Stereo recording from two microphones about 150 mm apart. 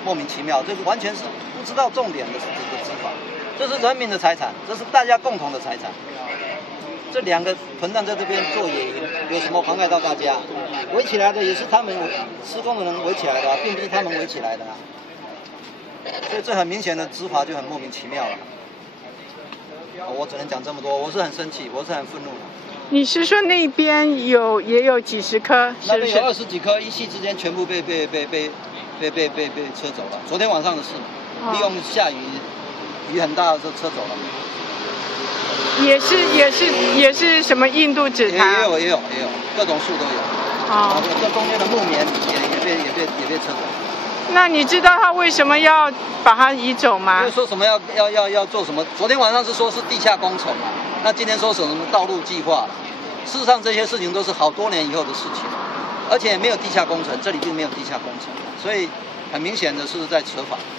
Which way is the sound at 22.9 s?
5° left (ahead or behind).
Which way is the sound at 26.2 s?
35° left (ahead or behind).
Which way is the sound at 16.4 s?
15° right (ahead or behind).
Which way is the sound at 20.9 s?
10° right (ahead or behind).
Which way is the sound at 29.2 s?
45° left (ahead or behind).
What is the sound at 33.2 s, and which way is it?
Speech, 20° left (ahead or behind).